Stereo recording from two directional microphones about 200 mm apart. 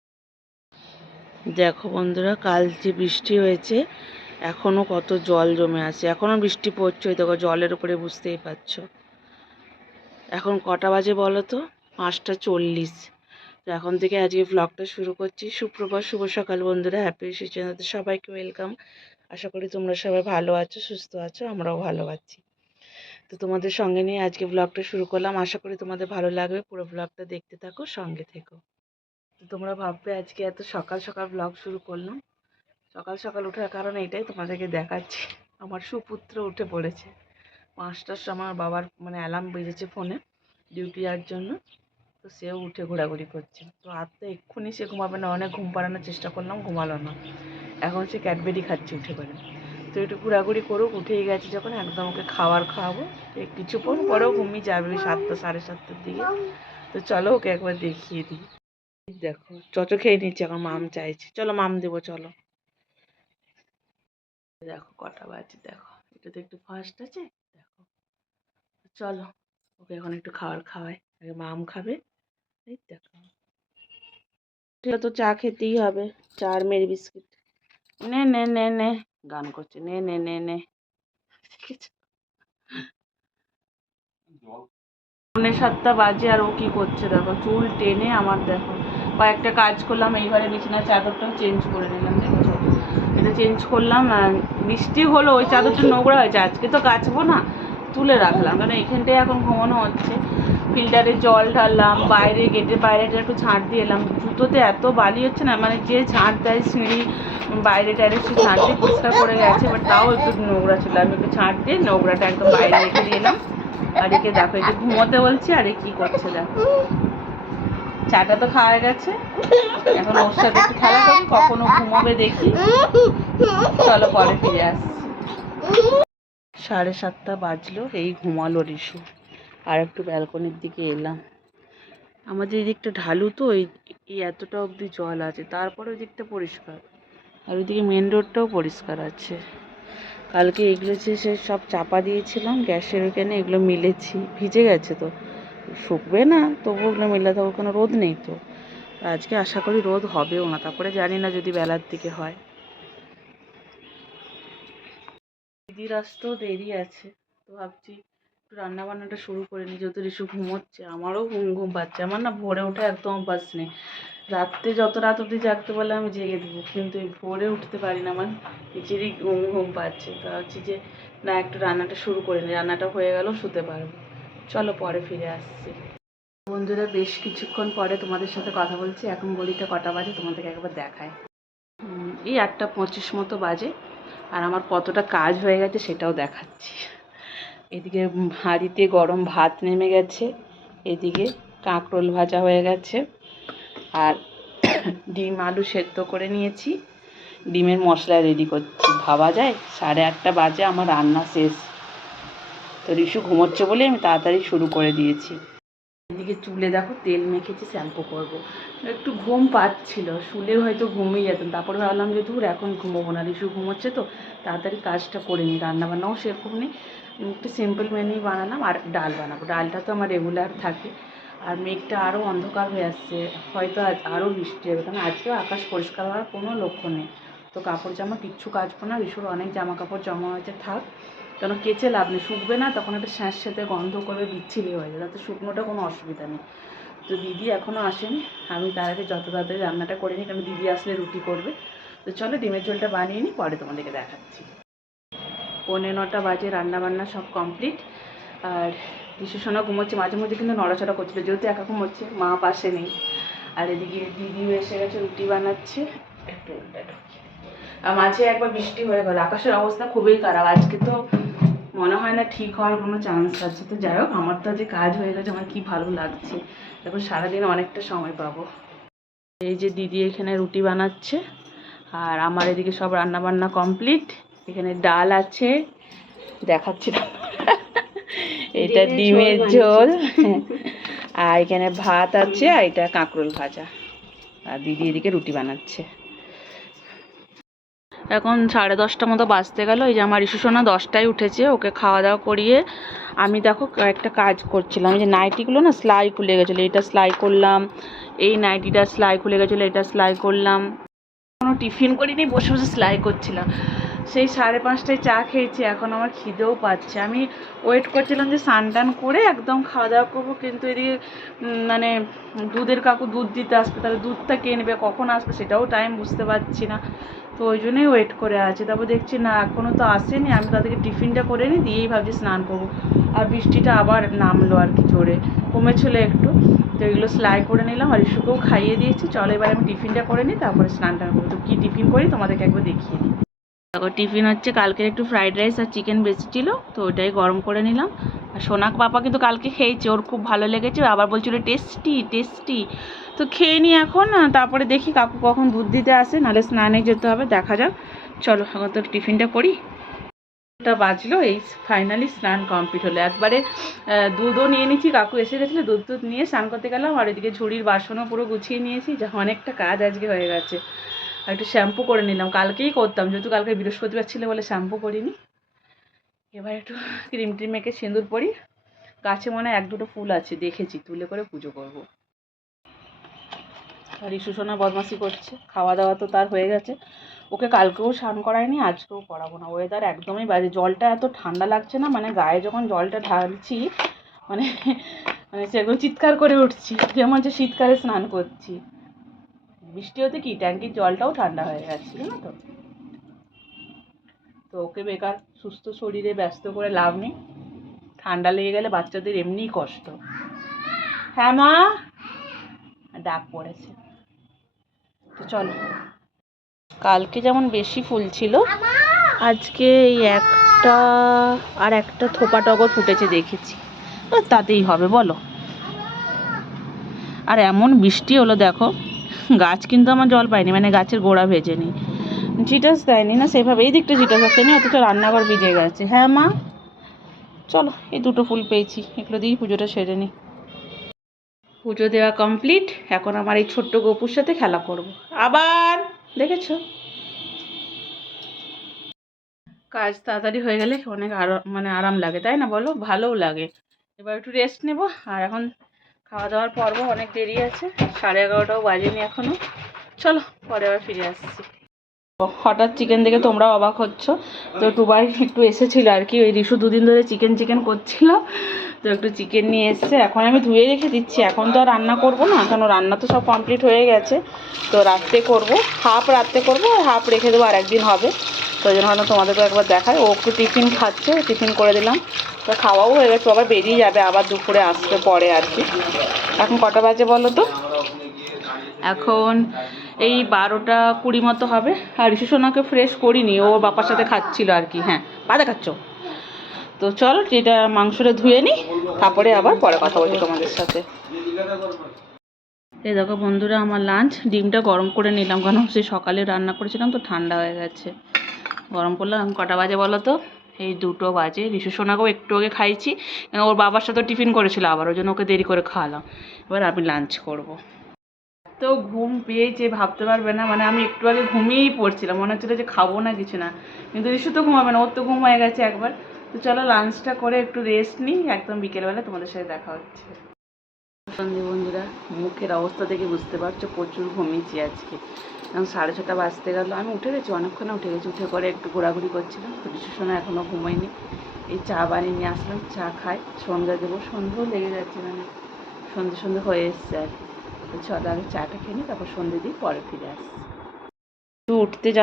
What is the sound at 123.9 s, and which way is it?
A woman's voice, 15° left (ahead or behind).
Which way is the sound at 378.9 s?
20° left (ahead or behind).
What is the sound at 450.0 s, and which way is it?
A woman's voice, centre (ahead or behind).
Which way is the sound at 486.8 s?
Centre (ahead or behind).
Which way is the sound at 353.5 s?
5° left (ahead or behind).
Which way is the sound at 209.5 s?
10° left (ahead or behind).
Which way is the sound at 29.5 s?
5° left (ahead or behind).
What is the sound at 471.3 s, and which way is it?
A woman's voice, centre (ahead or behind).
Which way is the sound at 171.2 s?
Centre (ahead or behind).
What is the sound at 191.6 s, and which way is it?
Speech, centre (ahead or behind).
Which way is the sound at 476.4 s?
Centre (ahead or behind).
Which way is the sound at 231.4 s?
10° left (ahead or behind).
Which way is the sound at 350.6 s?
5° left (ahead or behind).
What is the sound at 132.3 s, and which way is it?
Speech, 10° right (ahead or behind).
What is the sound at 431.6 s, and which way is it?
Speech, centre (ahead or behind).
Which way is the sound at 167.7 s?
5° left (ahead or behind).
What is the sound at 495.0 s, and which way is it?
Speech, centre (ahead or behind).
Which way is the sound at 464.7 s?
Centre (ahead or behind).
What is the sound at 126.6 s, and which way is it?
A woman's voice, centre (ahead or behind).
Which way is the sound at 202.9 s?
Centre (ahead or behind).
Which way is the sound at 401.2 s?
Centre (ahead or behind).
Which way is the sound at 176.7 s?
5° left (ahead or behind).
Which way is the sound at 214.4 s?
5° left (ahead or behind).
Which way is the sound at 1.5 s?
Centre (ahead or behind).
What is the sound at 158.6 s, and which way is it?
Speech, centre (ahead or behind).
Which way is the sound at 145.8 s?
15° right (ahead or behind).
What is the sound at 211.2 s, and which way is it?
Speech, 5° left (ahead or behind).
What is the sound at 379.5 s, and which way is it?
Speech, centre (ahead or behind).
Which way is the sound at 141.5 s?
15° right (ahead or behind).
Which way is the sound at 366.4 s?
5° left (ahead or behind).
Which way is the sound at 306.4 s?
Centre (ahead or behind).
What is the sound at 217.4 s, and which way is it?
A woman's voice, 5° left (ahead or behind).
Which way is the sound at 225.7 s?
15° left (ahead or behind).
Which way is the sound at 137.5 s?
35° right (ahead or behind).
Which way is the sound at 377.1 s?
Centre (ahead or behind).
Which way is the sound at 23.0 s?
Centre (ahead or behind).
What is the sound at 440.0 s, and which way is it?
Speech, 5° left (ahead or behind).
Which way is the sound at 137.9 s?
15° right (ahead or behind).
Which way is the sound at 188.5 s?
Centre (ahead or behind).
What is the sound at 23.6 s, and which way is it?
Speech, 5° right (ahead or behind).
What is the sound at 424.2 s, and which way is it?
Speech, 5° left (ahead or behind).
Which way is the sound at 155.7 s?
5° right (ahead or behind).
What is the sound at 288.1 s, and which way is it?
Speech, centre (ahead or behind).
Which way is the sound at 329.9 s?
5° left (ahead or behind).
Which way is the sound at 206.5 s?
10° left (ahead or behind).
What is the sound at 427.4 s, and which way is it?
Speech, 15° left (ahead or behind).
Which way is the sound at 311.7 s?
5° left (ahead or behind).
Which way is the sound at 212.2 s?
10° left (ahead or behind).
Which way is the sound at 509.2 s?
5° left (ahead or behind).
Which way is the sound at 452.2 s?
5° left (ahead or behind).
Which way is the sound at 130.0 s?
20° right (ahead or behind).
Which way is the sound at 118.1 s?
15° left (ahead or behind).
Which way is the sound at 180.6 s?
15° left (ahead or behind).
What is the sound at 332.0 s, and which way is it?
A woman's voice, 5° left (ahead or behind).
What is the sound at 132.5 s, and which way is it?
Speech, 30° right (ahead or behind).